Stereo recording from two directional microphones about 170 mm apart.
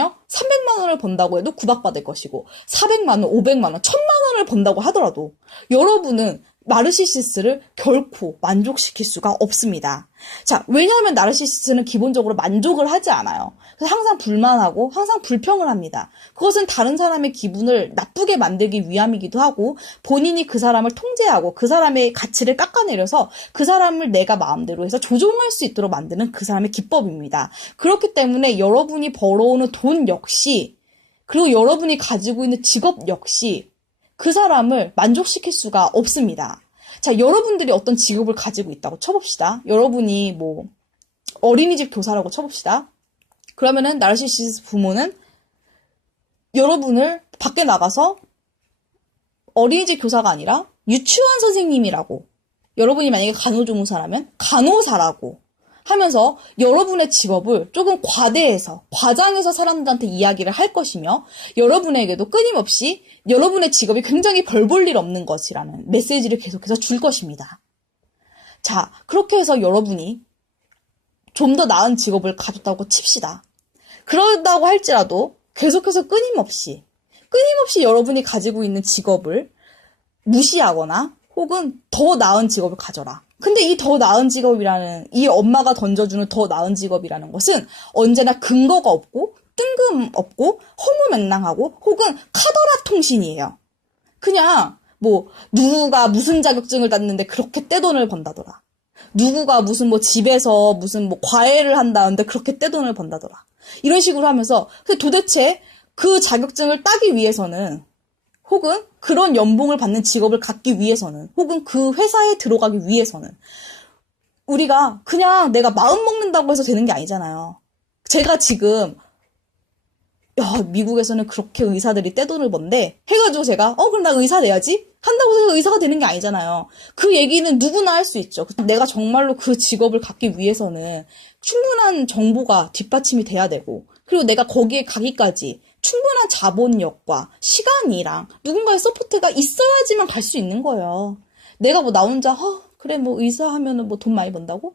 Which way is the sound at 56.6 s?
50° right (ahead or behind).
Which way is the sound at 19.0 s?
40° right (ahead or behind).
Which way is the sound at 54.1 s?
50° right (ahead or behind).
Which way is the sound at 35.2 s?
25° right (ahead or behind).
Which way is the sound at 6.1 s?
45° right (ahead or behind).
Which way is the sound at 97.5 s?
20° right (ahead or behind).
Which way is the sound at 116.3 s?
20° right (ahead or behind).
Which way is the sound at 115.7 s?
45° right (ahead or behind).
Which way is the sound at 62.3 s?
30° right (ahead or behind).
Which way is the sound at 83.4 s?
20° right (ahead or behind).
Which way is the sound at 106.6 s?
40° right (ahead or behind).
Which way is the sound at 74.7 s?
20° right (ahead or behind).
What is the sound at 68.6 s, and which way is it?
Speech, 40° right (ahead or behind).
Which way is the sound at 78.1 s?
40° right (ahead or behind).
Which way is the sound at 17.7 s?
40° right (ahead or behind).